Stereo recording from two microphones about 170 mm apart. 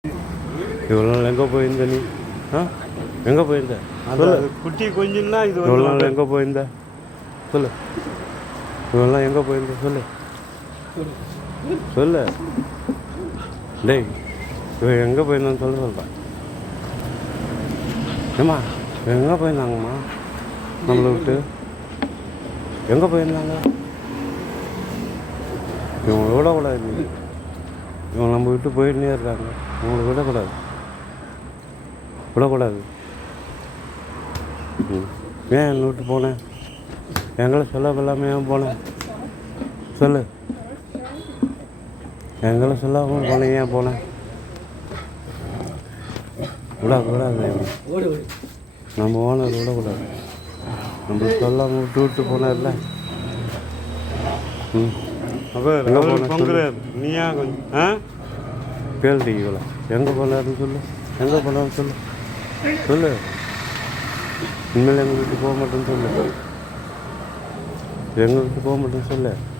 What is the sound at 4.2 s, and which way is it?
Speech, 20° left (ahead or behind).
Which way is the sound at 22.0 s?
60° left (ahead or behind).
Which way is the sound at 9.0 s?
15° left (ahead or behind).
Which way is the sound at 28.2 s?
5° left (ahead or behind).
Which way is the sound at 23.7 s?
60° left (ahead or behind).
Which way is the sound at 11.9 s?
10° left (ahead or behind).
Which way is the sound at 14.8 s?
10° left (ahead or behind).